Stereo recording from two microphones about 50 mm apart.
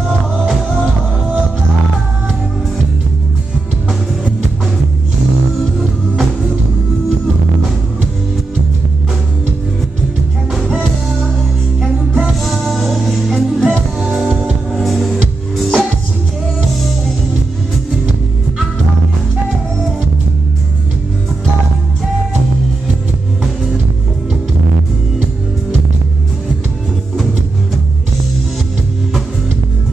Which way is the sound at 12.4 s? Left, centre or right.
Centre.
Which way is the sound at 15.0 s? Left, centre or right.
Centre.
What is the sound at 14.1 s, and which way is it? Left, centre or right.
Music, centre.